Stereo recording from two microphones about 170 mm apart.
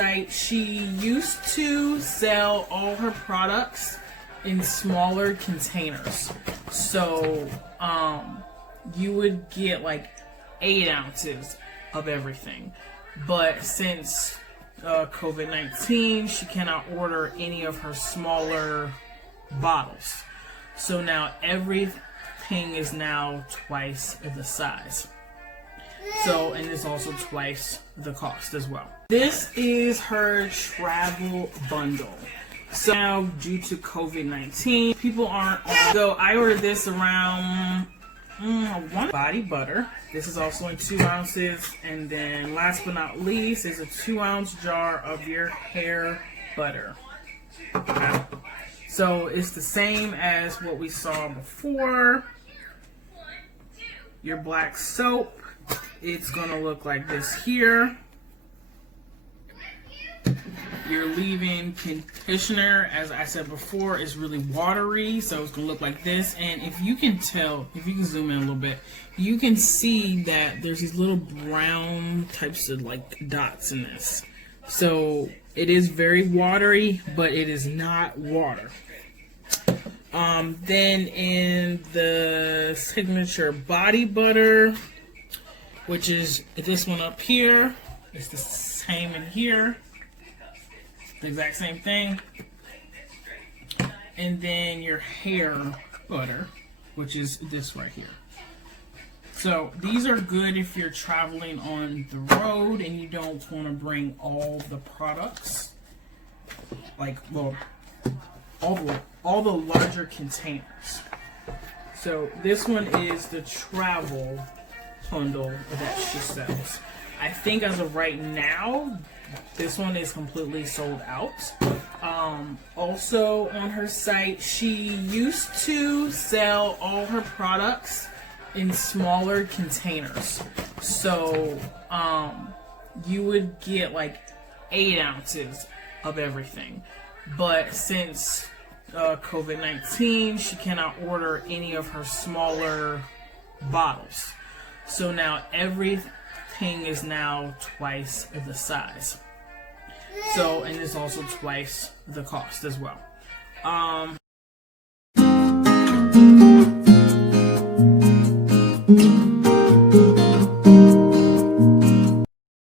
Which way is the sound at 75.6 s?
75° left (ahead or behind).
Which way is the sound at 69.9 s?
40° left (ahead or behind).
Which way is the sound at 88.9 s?
50° left (ahead or behind).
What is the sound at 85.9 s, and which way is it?
Speech, 45° left (ahead or behind).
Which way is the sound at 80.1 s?
70° left (ahead or behind).